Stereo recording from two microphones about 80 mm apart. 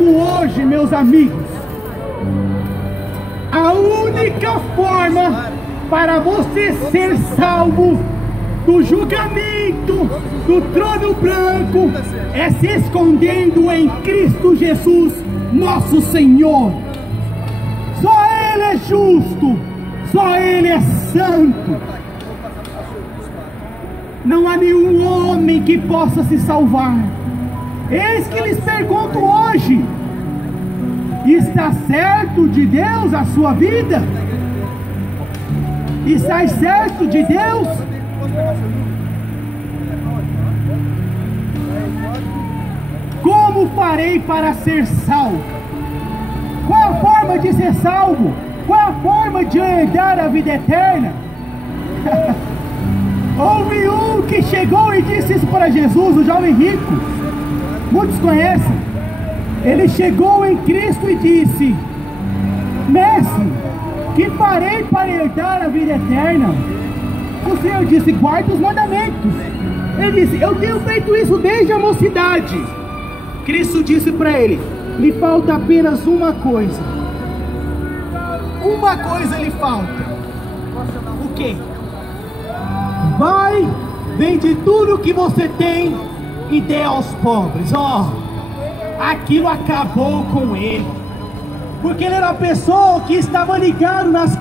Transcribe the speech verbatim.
Hoje, meus amigos, a única forma para você ser salvo do julgamento do trono branco é se escondendo em Cristo Jesus, nosso Senhor. Só Ele é justo, só Ele é santo. Não há nenhum homem que possa se salvar. Eis que lhes pergunto hoje: está certo de Deus a sua vida? Está certo de Deus? Como farei para ser salvo? Qual a forma de ser salvo? Qual a forma de herdar a vida eterna? Houve um que chegou e disse isso para Jesus, o jovem rico. Muitos conhecem. Ele chegou em Cristo e disse: Mestre, que farei para herdar a vida eterna? O Senhor disse: guarde os mandamentos. Ele disse: eu tenho feito isso desde a mocidade. Cristo disse para ele: lhe falta apenas uma coisa. Uma coisa lhe falta. O quê? Vai, vende tudo que você tem e dê aos pobres. Ó, oh, aquilo acabou com ele, porque ele era uma pessoa que estava ligado nas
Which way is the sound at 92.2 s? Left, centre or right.
Left.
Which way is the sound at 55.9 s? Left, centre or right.
Right.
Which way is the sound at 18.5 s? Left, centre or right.
Right.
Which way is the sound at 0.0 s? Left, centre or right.
Centre.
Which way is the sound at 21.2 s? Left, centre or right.
Centre.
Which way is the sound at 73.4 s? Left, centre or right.
Centre.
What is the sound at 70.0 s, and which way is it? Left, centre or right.
Speech, right.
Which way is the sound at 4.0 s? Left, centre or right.
Centre.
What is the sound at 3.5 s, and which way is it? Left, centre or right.
Music, centre.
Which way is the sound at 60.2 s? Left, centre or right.
Right.